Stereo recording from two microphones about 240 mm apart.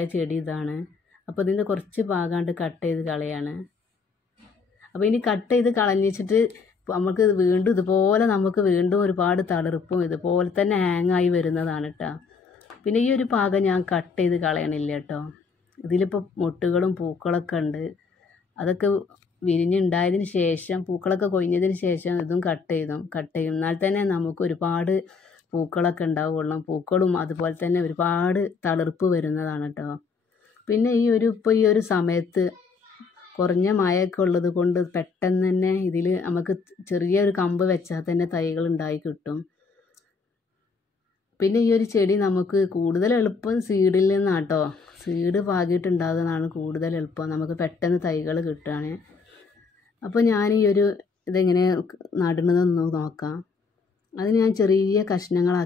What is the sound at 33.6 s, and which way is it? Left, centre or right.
Speech, centre.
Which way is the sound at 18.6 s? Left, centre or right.
Centre.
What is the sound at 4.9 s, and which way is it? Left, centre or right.
A woman's voice, centre.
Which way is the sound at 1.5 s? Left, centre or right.
Centre.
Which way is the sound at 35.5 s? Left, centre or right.
Centre.